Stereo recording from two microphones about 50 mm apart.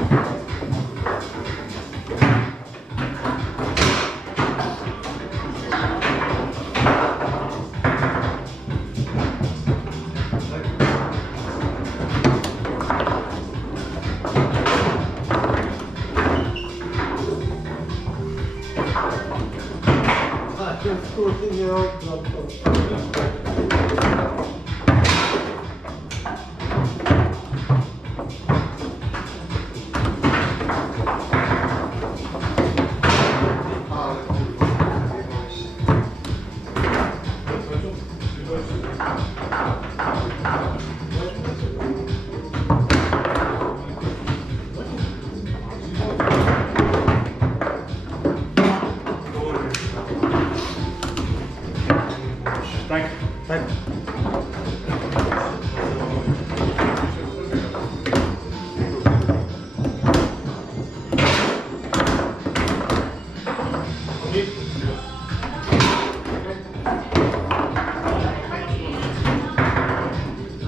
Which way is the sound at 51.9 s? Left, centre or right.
Centre.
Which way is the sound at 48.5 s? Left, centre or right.
Centre.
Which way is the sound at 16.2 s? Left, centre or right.
Centre.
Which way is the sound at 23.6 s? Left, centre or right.
Centre.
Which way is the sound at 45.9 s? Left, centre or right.
Centre.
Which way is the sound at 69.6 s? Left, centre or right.
Centre.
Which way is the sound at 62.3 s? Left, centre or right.
Centre.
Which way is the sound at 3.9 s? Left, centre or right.
Centre.